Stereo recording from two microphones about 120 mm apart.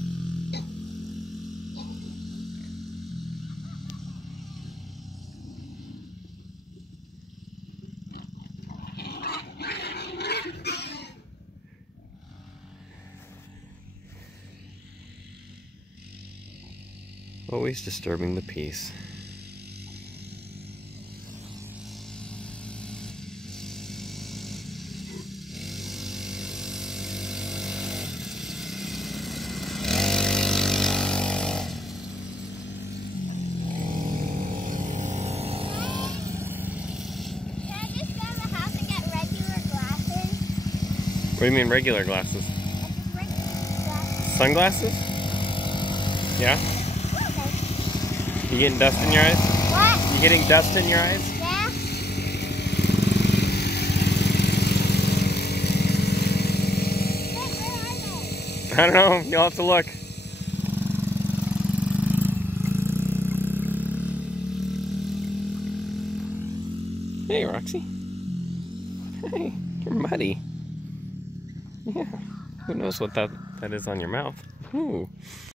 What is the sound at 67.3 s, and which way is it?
Speech, 5° left (ahead or behind).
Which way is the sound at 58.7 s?
20° left (ahead or behind).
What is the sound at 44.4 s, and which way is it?
Speech, 15° left (ahead or behind).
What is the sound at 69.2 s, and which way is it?
Speech, 5° left (ahead or behind).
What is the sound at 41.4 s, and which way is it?
Speech, 15° left (ahead or behind).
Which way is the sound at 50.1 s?
25° left (ahead or behind).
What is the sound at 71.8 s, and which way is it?
Speech, 10° left (ahead or behind).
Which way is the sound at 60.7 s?
15° right (ahead or behind).